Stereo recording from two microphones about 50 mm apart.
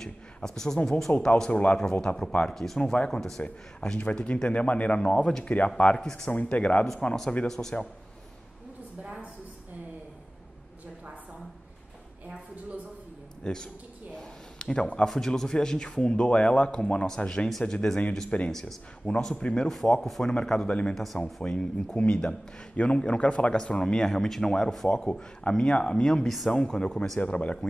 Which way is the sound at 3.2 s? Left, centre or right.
Centre.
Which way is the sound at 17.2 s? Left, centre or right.
Left.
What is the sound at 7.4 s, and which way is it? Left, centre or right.
Speech, centre.